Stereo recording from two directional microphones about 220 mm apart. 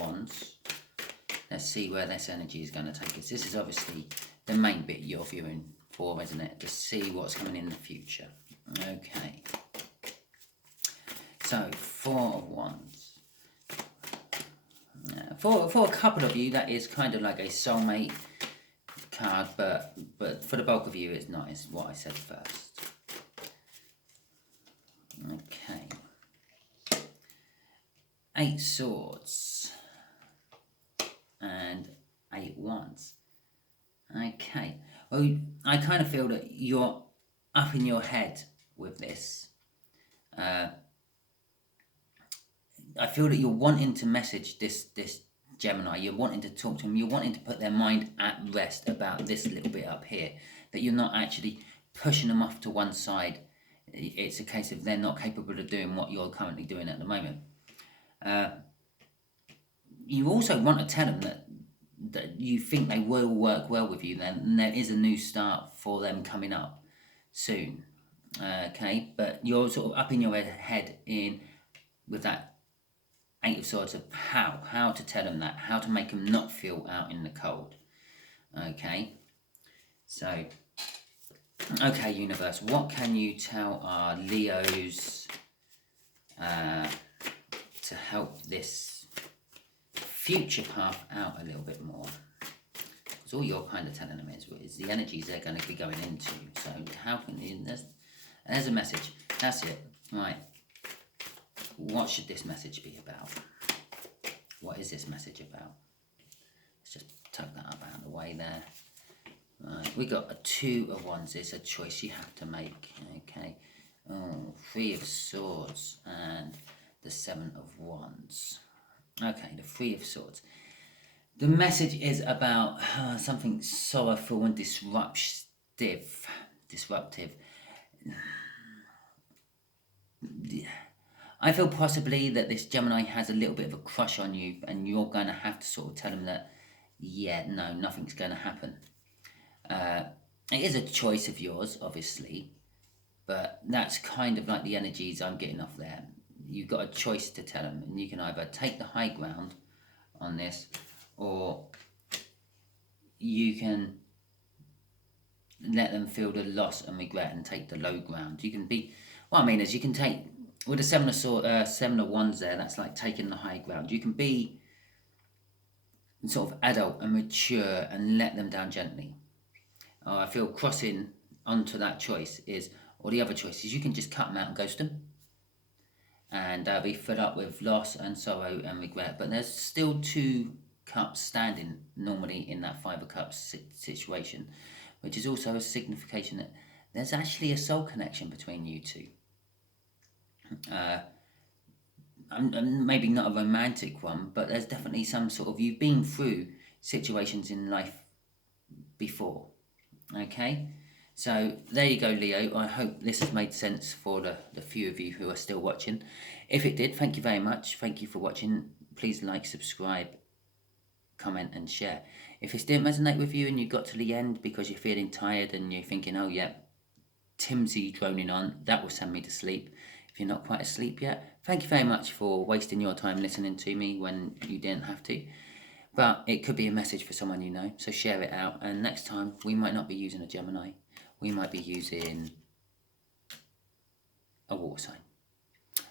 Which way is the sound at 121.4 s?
50° right (ahead or behind).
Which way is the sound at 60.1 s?
50° right (ahead or behind).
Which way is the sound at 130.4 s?
50° right (ahead or behind).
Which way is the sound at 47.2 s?
50° right (ahead or behind).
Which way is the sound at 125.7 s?
50° right (ahead or behind).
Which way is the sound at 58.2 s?
50° right (ahead or behind).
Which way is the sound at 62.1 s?
50° right (ahead or behind).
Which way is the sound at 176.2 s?
50° right (ahead or behind).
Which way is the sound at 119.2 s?
50° right (ahead or behind).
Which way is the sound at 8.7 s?
50° right (ahead or behind).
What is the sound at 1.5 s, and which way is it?
Speech, 50° right (ahead or behind).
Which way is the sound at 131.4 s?
50° right (ahead or behind).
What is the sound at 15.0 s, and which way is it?
Speech, 50° right (ahead or behind).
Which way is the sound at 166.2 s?
50° right (ahead or behind).